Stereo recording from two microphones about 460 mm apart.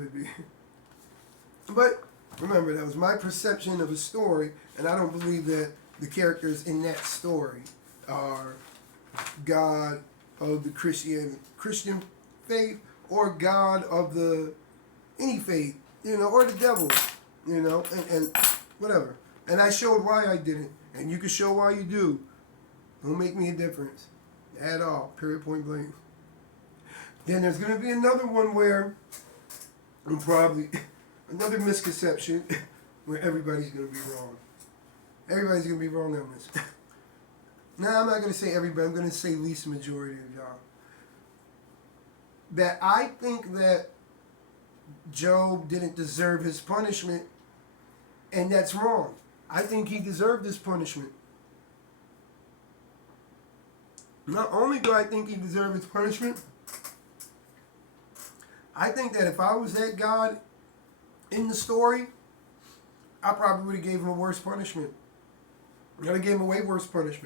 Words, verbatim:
But remember, that was my perception of a story, and I don't believe that the characters in that story are God of the Christian Christian faith or God of the any faith, you know, or the devil, you know, and, and whatever. And I showed why I didn't, and you can show why you do. Don't make me a difference at all, period, point blank. Then there's going to be another one where, and probably another misconception where everybody's going to be wrong. Everybody's going to be wrong on this. Now, I'm not going to say everybody. I'm going to say at least the majority of y'all. That I think that Job didn't deserve his punishment, and that's wrong. I think he deserved his punishment. Not only do I think he deserved his punishment, I think that if I was that God in the story, I probably would have gave him a worse punishment. I would have gave him a way worse punishment.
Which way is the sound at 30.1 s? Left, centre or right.
Right.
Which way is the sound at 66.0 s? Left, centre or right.
Right.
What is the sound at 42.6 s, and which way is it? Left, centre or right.
Speech, right.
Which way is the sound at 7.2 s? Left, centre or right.
Right.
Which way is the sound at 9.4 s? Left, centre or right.
Right.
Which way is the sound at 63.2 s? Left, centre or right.
Right.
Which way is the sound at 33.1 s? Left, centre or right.
Right.